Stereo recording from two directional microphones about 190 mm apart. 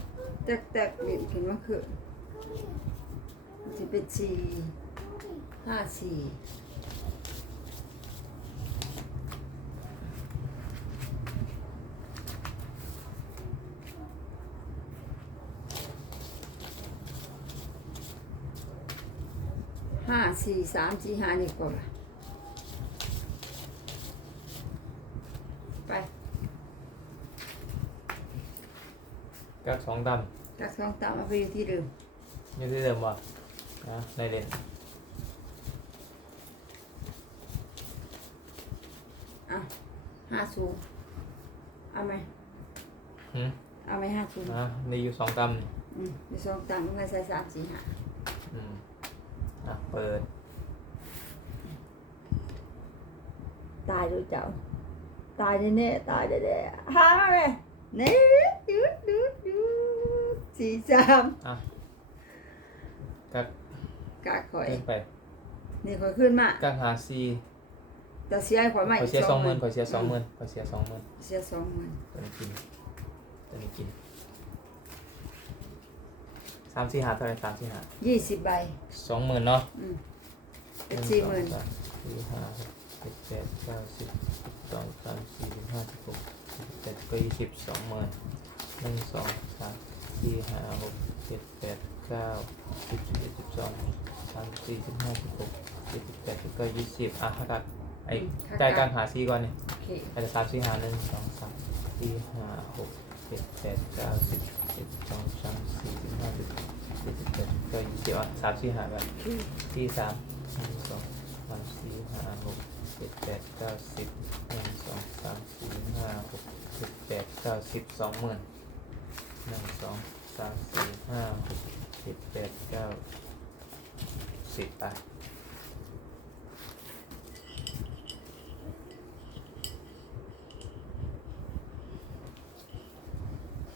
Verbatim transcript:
แตกๆเล่นกินมะเขือจะเป็นสี่ห้าสี่ห้าสี่สามสี่ห้าดีกว่าไปกักสองตำกักสองตำเอาไปอยู่ที่เดิมอยู่ที่เดิมวะนะในเด่นอ่ะห้าสูงเอาไหมหืมเอาไหมห้าสูงอ่ะนี่อยู่สองตำอืมอยู่สองตำไม่ใช่สามสี่ห้าอืมอ่ะเปิดตายด้วยเจ้าตายแน่ๆตายแน่ๆฮ่าเลยนี่ดูดูดูสี่สามอ่ะกักกักข่อยไปนี่ข่อยขึ้นมากักหาสี่แต่เสียข่อยใหม่ข่อยเสียสองหมื่นข่อยเสียสองหมื่นข่อยเสียสองหมื่นเสียสองหมื่นตัวนี้กินตัวนี้กินสามสี่หาเท่าไรสามสี่หายี่สิบใบสองหมื่นเนาะอืมเป็นสี่หมื่นสี่ห้าหกเจ็ดแปดเก้าสิบสองสามสี่สิบห้าสิบหกสิบเจ็ดก็ยี่สิบสองหมื่นหนึ่งสองสามสี่ห้าหกเจ็ดแปดเก้าสิบสิบเอ็ดสิบสองสามสี่สิบห้าสิบหกสิบแปดสิบก็ยี่สิบอ่ะถ้ากันไอ้ใกล้การหาซีก่อนเนี่ยอาจจะสามสี่หาหนึ่งสองสามสี่ห้าหกเจ็ดแปดเก้าสิบเอ็ดสองสามสี่สิบห้าสิบเจ็ดสิบแปดก็ยี่สิบอ่ะสามสี่หากันที่สามหนึ่งสองสามสี่ห้าหกเจ็ดแปดเก้าสิบหนึ่งสองสามสี่ห้าหกเจ็ดแปดเก้าสิบสองหมื่นหนึ่งสองสามสี่ห้าหกเจ็ดแปดเก้าสิบไป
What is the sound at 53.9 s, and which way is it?
A woman's voice, 30° left (ahead or behind).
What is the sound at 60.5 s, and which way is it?
A woman's voice, 50° left (ahead or behind).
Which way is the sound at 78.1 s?
45° left (ahead or behind).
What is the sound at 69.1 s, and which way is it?
Speech, 20° left (ahead or behind).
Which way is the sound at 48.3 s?
20° left (ahead or behind).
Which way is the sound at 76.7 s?
15° left (ahead or behind).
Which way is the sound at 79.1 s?
25° left (ahead or behind).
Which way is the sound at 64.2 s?
55° left (ahead or behind).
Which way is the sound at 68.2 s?
55° left (ahead or behind).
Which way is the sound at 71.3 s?
55° left (ahead or behind).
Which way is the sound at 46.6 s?
55° left (ahead or behind).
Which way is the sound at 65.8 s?
55° left (ahead or behind).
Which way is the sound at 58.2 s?
50° left (ahead or behind).